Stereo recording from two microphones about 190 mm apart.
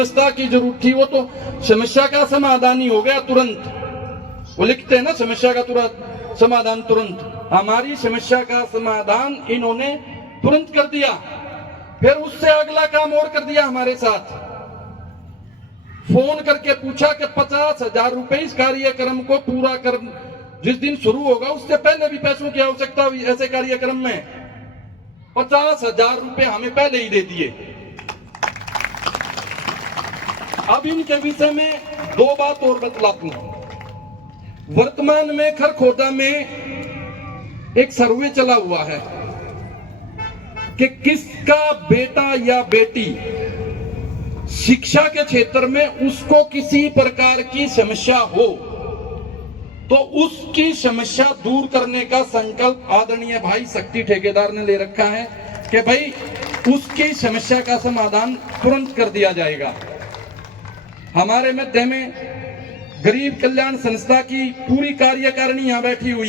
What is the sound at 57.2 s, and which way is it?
A man's voice, 50° right (ahead or behind).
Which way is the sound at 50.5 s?
35° right (ahead or behind).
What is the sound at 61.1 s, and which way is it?
A man's voice, 50° right (ahead or behind).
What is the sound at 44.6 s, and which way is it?
A man's voice, 55° right (ahead or behind).